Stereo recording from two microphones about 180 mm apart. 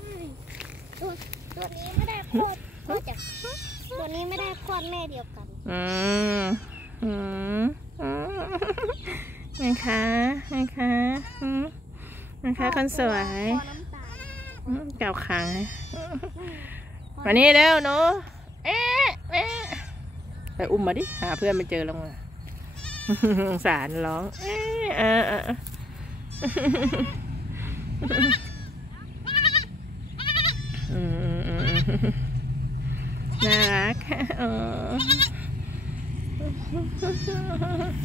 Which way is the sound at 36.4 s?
15° right (ahead or behind).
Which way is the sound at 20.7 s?
5° right (ahead or behind).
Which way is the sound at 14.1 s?
5° left (ahead or behind).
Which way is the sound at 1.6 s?
55° right (ahead or behind).